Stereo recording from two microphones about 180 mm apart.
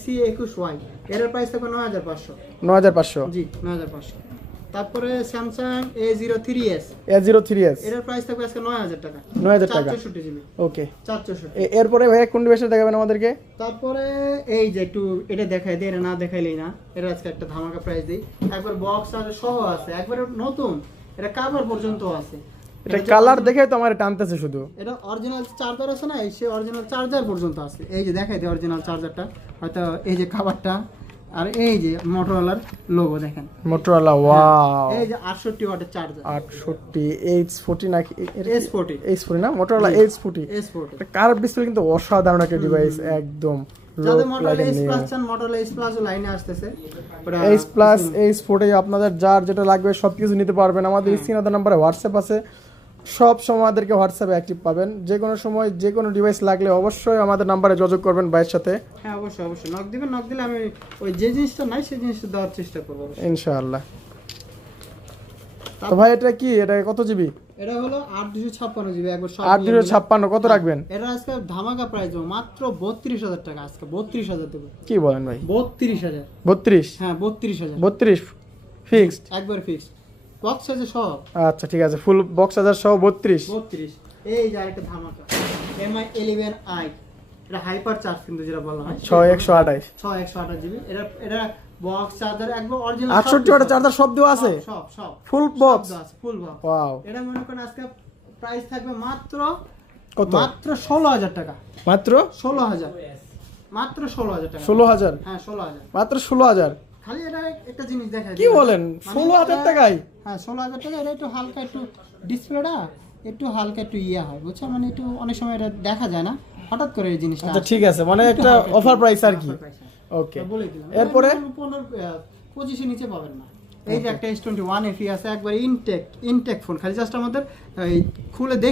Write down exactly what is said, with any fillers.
C একুশ Y এর price থাকবে নয় হাজার পাঁচশো নয় হাজার পাঁচশো জি নয় হাজার পাঁচশো। তারপরে Samsung A zero three S A zero three S এর প্রাইস থাকবে আজকে নয় হাজার টাকা নয় হাজার টাকা চারশো চৌষট্টি জিবি ওকে চারশো চৌষট্টি। এরপরে ভাই কোন ডিভাইসটা দেখাবেন আমাদেরকে? তারপরে এই যে একটু এটা দেখাই দেই, না দেখাইলেই না, এটা আজকে একটা ধামাকা প্রাইস দেই। একবার বক্স আছে সহ আছে, একবারে নতুন, এটা কভার পর্যন্ত আছে। এটা কালার দেখে তো আমার টানতেছে শুধু। এটা অরিজিনাল চার্জার আছে না, এই সে অরিজিনাল চার্জার পর্যন্ত আছে। এই যে দেখাই দেই অরিজিনাল চার্জারটা, হয়তো এই যে কভারটা আর এই যে মোটরোলার লোগো দেখেন, মোটরোলা ওয়াও। এই যে আটষট্টি ওয়াটের চার্জার, আটষট্টি এইচ ফোরটি না এস ফোরটি এইচ ফোরটি না Motorola H forty S forty. এটা কার্ভ ডিসপ্লে কিন্তু অসাধারণ একটা ডিভাইস, একদম যাদের মোটরোলা এইচ প্লাস চান মোটরোলা এইচ প্লাস লাইনে আসতেছে, এইচ প্লাস এইচ ফোরটি আপনাদের যার যেটা লাগবে সবকিছু নিতে পারবেন। আমাদের স্ক্রিনে নাম্বারে হোয়াটসঅ্যাপ আছে, সব সময় আমাদেরকে হোয়াটসঅ্যাপে অ্যাক্টিভ পাবেন। যে কোনো সময় যে কোনো ডিভাইস লাগলে অবশ্যই আমাদের নাম্বারে যোগাযোগ করবেন ভাইয়ের সাথে। হ্যাঁ অবশ্যই অবশ্যই নক দিবেন, নক দিলে আমি ওই যে জিনিসটা নাই সেই জিনিসটা দেওয়ার চেষ্টা করব ইনশাআল্লাহ। তো ভাই এটা কি, এটা কত জিবি? এটা হলো আট দুইশো ছাপ্পান্ন জিবি একবার সব আট দুইশো ছাপ্পান্ন। কত রাখবেন? এটা আজকে ধামাকা প্রাইস দেব মাত্র বত্রিশ হাজার টাকা, আজকে বত্রিশ হাজার দেব। কি বলেন ভাই? বত্রিশ হাজার বত্রিশ হ্যাঁ বত্রিশ হাজার বত্রিশ ফিক্সড একবার ফিক্সড বক্স আছে সব। আচ্ছা ঠিক আছে, ফুল বক্স আছে সব বত্রিশ বত্রিশ। এই যে একটা ধামাকা এমআই ইলেভেন আই, এটা হাইপার চার্জ কিন্তু যেটা বলা হয় ছয় একশো আঠাশ ছয় একশো আঠাশ জিবি। এটা এটা বক্স চার্জার একদম অরিজিনাল আটষট্টি ওয়াটের চার্জার সব দেওয়া আছে, সব সব ফুল বক্স আছে, ফুল বক্স ওয়াও। এটা মনে করেন আজকে প্রাইস থাকবে মাত্র কত? মাত্র ষোলো হাজার টাকা, মাত্র ষোলো হাজার মাত্র ষোলো হাজার টাকা ষোলো হাজার হ্যাঁ ষোলো হাজার মাত্র ষোলো হাজার। খালি এটা একটা জিনিস দেখাই। কি বলেন? ষোলো হাজার টাকায়? হ্যাঁ ষোলো হাজার টাকা। এটা একটু হালকা একটু ডিসপ্লেটা একটু হালকা একটু ইয়া হয় বুঝছো, মানে একটু অনেক সময় এটা দেখা যায় না, হঠাৎ করে এই জিনিসটা। আচ্ছা ঠিক আছে, মানে একটা অফার প্রাইস আর কি। ওকে বলে দিলাম। এরপরে পনেরো পঁচিশের নিচে পাবেন না। এই যে একটা S twenty one F E আছে, একবার ইনটেক ইনটেক ফোন, খালি জাস্ট আমাদের এই খুলে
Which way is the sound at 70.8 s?
20° left (ahead or behind).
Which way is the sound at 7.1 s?
25° right (ahead or behind).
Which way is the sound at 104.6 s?
30° left (ahead or behind).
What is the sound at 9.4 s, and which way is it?
Speech, 30° right (ahead or behind).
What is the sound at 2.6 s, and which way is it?
Speech, centre (ahead or behind).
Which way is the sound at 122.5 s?
30° left (ahead or behind).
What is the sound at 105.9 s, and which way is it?
Speech, 25° left (ahead or behind).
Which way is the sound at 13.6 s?
20° left (ahead or behind).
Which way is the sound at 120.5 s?
30° left (ahead or behind).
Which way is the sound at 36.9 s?
15° right (ahead or behind).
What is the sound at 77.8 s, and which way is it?
Speech, centre (ahead or behind).